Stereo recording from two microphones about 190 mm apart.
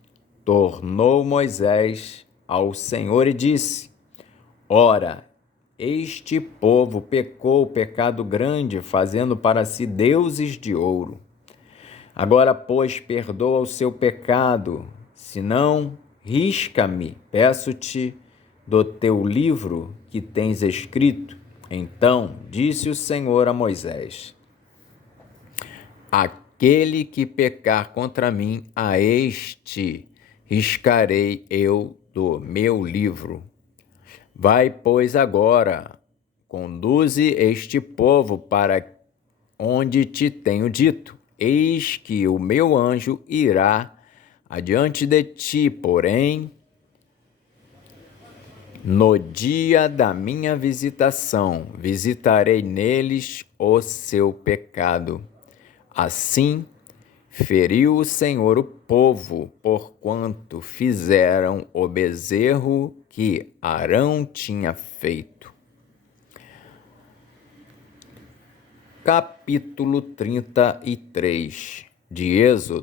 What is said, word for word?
Tornou Moisés ao Senhor e disse: Ora, este povo pecou pecado grande, fazendo para si deuses de ouro. Agora, pois, perdoa o seu pecado, senão risca-me, peço-te, do teu livro que tens escrito. Então disse o Senhor a Moisés: Aquele que pecar contra mim, a este riscarei eu do meu livro. Vai, pois, agora, conduze este povo para onde te tenho dito. Eis que o meu anjo irá adiante de ti, porém, no dia da minha visitação, visitarei neles o seu pecado. Assim, feriu o Senhor o povo, porquanto fizeram o bezerro que Arão tinha feito. Capítulo trinta e três de Êxodo.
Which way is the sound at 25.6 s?
40° left (ahead or behind).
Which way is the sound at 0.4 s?
40° left (ahead or behind).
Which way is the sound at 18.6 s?
35° left (ahead or behind).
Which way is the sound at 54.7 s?
40° left (ahead or behind).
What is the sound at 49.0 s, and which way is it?
Speech, 50° left (ahead or behind).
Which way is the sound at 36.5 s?
55° left (ahead or behind).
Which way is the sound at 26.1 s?
45° left (ahead or behind).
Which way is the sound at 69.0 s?
40° left (ahead or behind).